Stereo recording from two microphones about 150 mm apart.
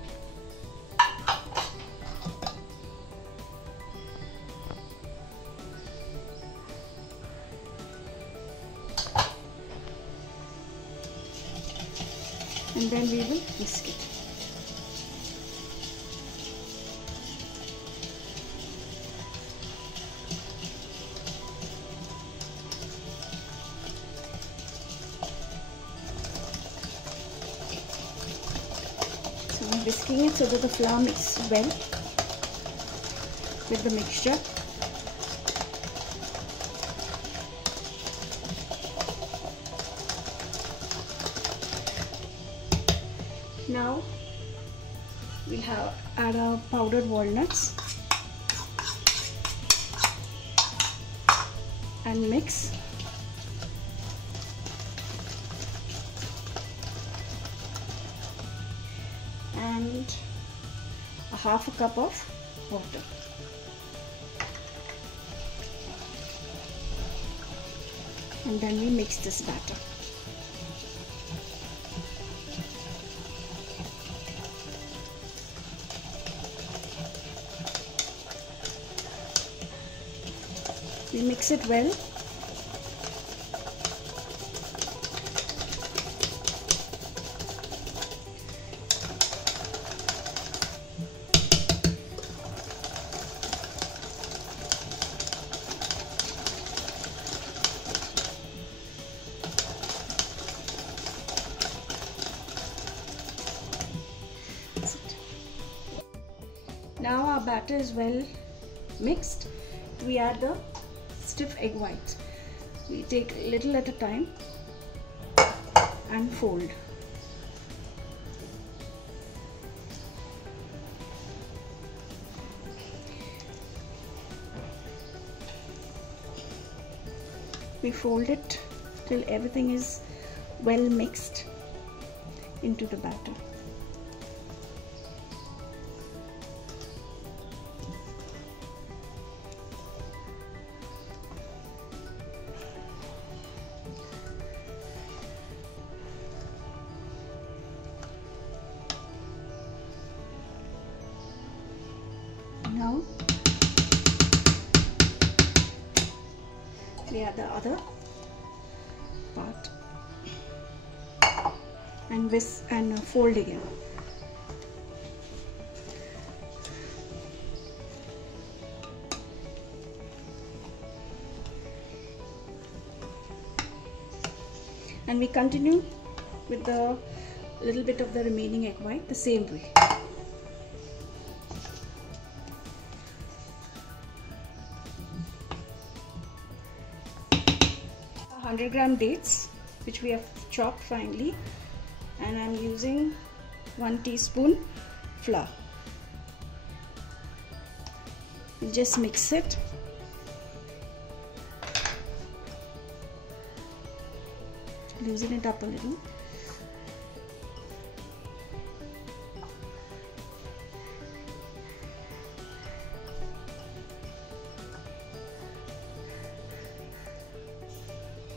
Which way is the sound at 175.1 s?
80° left.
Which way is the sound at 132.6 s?
90° left.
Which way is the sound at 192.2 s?
75° left (ahead or behind).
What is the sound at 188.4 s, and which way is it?
A woman's voice, 65° left (ahead or behind).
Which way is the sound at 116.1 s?
90° left.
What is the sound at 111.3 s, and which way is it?
A woman's voice, 90° left.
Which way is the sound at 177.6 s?
80° left.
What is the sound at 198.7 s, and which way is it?
A woman's voice, 70° left (ahead or behind).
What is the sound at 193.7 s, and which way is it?
A woman's voice, 65° left (ahead or behind).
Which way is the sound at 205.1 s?
85° left.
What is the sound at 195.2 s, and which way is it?
Music, 70° left (ahead or behind).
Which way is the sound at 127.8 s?
90° left.